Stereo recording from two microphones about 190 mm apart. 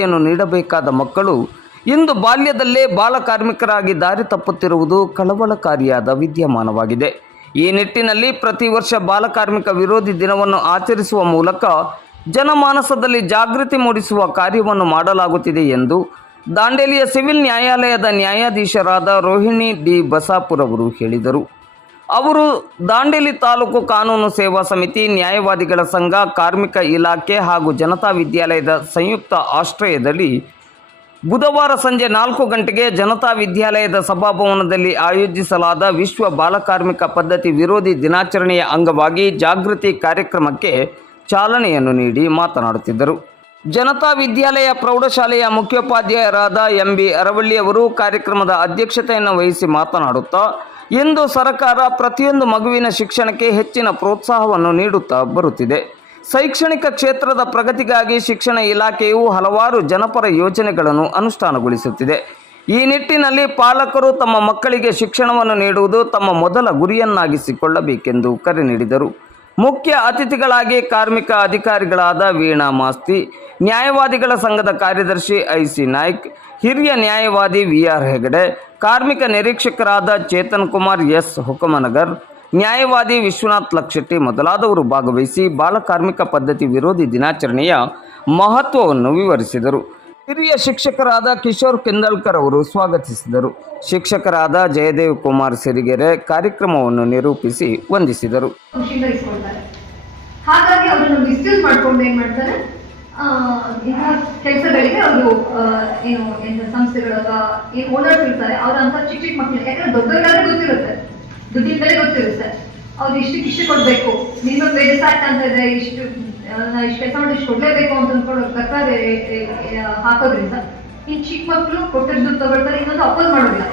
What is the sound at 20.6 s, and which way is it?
A man's voice, 15° left (ahead or behind).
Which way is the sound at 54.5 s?
5° left (ahead or behind).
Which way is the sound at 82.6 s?
15° left (ahead or behind).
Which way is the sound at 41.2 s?
15° left (ahead or behind).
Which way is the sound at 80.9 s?
10° left (ahead or behind).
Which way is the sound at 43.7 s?
25° left (ahead or behind).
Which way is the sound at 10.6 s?
15° left (ahead or behind).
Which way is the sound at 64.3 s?
Centre (ahead or behind).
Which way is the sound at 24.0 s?
Centre (ahead or behind).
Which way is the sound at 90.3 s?
25° left (ahead or behind).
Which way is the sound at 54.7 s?
20° left (ahead or behind).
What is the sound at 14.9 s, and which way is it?
A man's voice, 10° left (ahead or behind).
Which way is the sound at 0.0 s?
15° left (ahead or behind).